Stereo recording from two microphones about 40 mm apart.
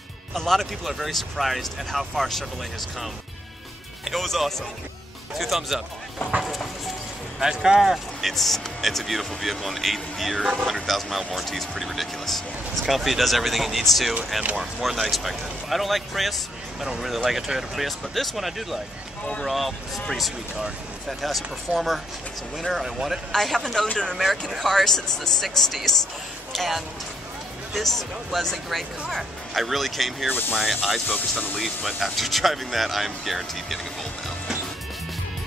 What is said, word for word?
A lot of people are very surprised at how far Chevrolet has come. It was awesome. Two thumbs up. Nice car. It's it's a beautiful vehicle. An eighth year, one hundred thousand mile warranty is pretty ridiculous. It's comfy, it does everything it needs to, and more. More than I expected. I don't like Prius. I don't really like a Toyota Prius, but this one I do like. Overall, it's a pretty sweet car. Fantastic performer. It's a winner. I want it. I haven't owned an American car since the sixties, and this was a great car. I really came here with my eyes focused on the Leaf, but after driving that, I'm guaranteed getting a Bolt now.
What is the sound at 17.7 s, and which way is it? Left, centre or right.
Speech, centre.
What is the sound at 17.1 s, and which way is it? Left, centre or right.
Speech, centre.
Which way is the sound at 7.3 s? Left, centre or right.
Centre.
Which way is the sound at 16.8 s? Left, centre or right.
Centre.